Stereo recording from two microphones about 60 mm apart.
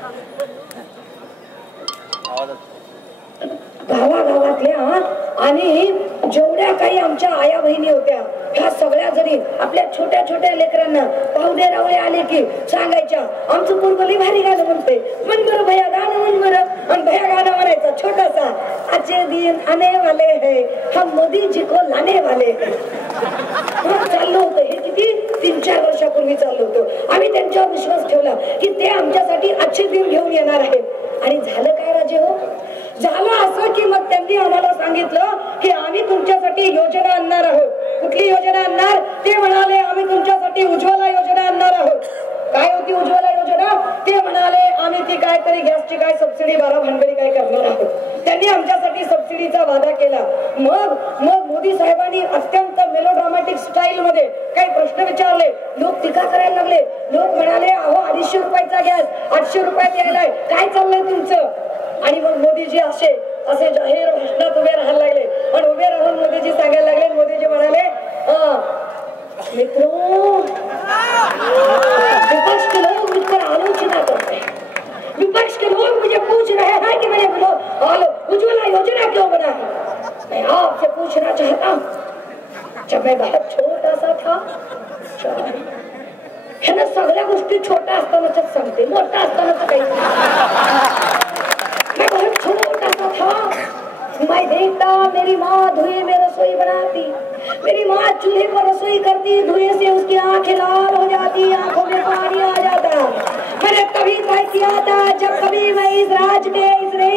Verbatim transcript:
गावागावातल्या आणि जेवढ्या काही आमच्या आया बहिणी होत्या ह्या सगळ्या जरी आपल्या छोट्या छोट्या लेकरांना पाहुणे रावळे आले की सांगायच्या आमचं पोरगं लई भारी गाणं म्हणते म्हण बरं भैया गाणं म्हण बरं आणि भैया गाणं म्हणायचा छोटासा आजचे दिन आने वाले है हम मोदी जी को लाने वाले चाललं होतं हे किती तीन चार वर्षापूर्वी चाललं होतं आम्ही त्यांच्यावर विश्वास ठेवला की ते आमच्यासाठी आजचे दिन घेऊन येणार आहेत आणि झालं काय राजे हो झालं असं की मग त्यांनी आम्हाला सांगितलं की आम्ही तुमच्यासाठी योजना आणणार आहोत कुठली योजना आणणार ते म्हणाले आम्ही तुमच्यासाठी उज्ज्वला योजना आणणार आहोत काय होती उज्ज्वला योजना ते म्हणाले आम्ही ती काहीतरी गॅसची काय सबसिडी बारा भानगडी काय करणार आहोत त्यांनी आमच्यासाठी सबसिडीचा वादा केला मग मग मोदी साहेबांनी अत्यंत मेलोड्रामॅटिक स्टाईल मध्ये काही प्रश्न विचारले लोक टीका करायला लागले लोक म्हणाले अहो अडीचशे रुपयाचा गॅस आठशे रुपयात यायलाय काय चाललंय तुमचं आणि मग मोदीजी असे असे जाहीर भाषणात उभे राहायला लागले आणि उभे राहून मोदीजी सांगायला लागले मोदीजी म्हणाले मित्रों विपक्ष के लोग मुझ पर आलोचना करते हैं विपक्ष के लोग मुझे पूछ रहे हैं कि मैंने उज्ज्वला योजना क्यों बना है मैं आपसे पूछना चाहता हूँ जब मैं बहुत छोटा सा था ह्यांना सगळ्या गोष्टी छोट्या असतानाच सांगते मोठा असतानाच काही मैं बहुत छोटा सा था मैं देखता मेरी माँ धुएं में रसोई बनाती मेरी माँ चूल्हे पर रसोई करती धुएं से उसकी आंखें लाल हो जाती आंखों में पानी आ जाता मैंने कभी तय किया था जब कभी मैं इस राज में इस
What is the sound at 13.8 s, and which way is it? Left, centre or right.
A man's voice, left.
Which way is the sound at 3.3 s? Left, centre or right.
Left.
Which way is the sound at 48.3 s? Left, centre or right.
Left.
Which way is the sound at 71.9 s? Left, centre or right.
Left.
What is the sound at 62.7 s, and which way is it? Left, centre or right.
A man's voice, left.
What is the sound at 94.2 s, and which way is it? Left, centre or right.
A woman's voice, left.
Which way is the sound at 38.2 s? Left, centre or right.
Left.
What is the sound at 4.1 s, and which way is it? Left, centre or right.
A man's voice, left.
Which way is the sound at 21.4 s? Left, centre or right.
Left.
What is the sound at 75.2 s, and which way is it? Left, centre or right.
Music, left.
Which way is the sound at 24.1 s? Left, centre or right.
Left.